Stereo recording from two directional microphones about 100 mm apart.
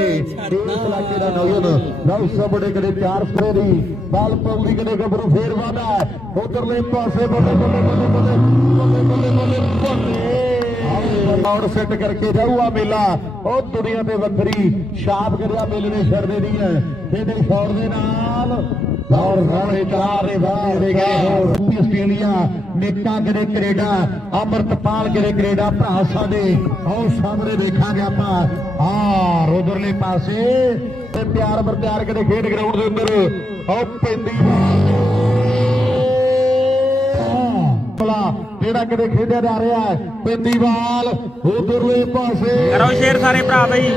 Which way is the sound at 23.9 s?
Centre (ahead or behind).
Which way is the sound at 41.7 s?
35° right (ahead or behind).